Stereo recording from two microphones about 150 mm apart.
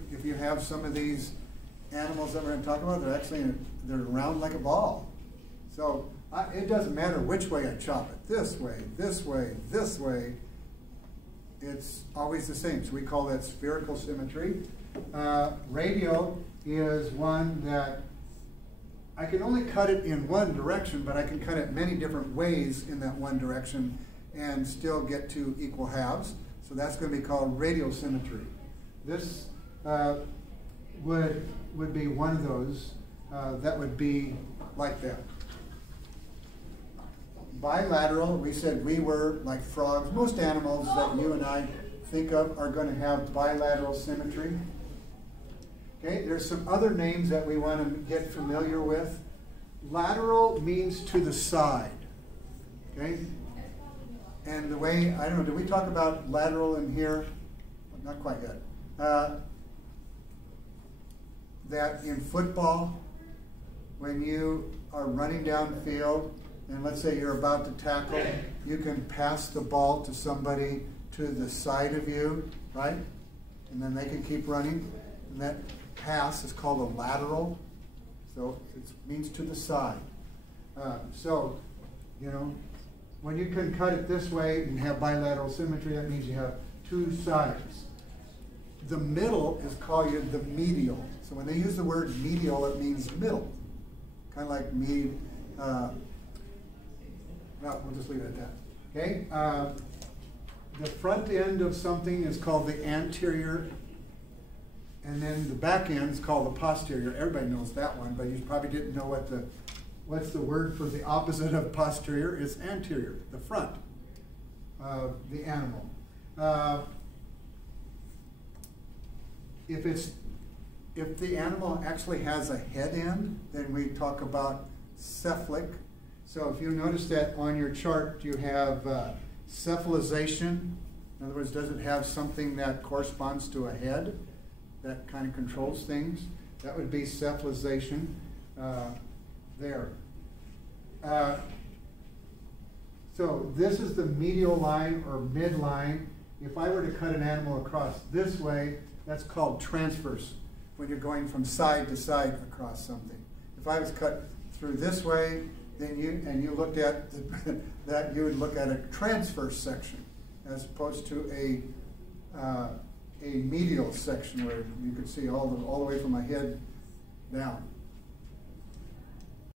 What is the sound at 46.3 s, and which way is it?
A man's voice, 15° left (ahead or behind).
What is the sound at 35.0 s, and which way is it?
A man's voice, 20° left (ahead or behind).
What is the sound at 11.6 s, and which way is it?
A man's voice, 20° left (ahead or behind).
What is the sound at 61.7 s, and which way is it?
A man's voice, 25° left (ahead or behind).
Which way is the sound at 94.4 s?
20° left (ahead or behind).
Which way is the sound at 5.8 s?
20° left (ahead or behind).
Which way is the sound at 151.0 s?
20° left (ahead or behind).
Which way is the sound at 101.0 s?
Centre (ahead or behind).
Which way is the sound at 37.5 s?
25° left (ahead or behind).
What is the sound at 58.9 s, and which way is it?
Speech, 25° left (ahead or behind).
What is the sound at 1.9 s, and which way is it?
A man's voice, 20° left (ahead or behind).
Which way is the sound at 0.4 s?
15° left (ahead or behind).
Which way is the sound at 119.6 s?
Centre (ahead or behind).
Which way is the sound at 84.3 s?
5° right (ahead or behind).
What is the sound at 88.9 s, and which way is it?
A man's voice, centre (ahead or behind).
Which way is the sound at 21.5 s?
10° left (ahead or behind).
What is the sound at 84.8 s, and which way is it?
A man's voice, centre (ahead or behind).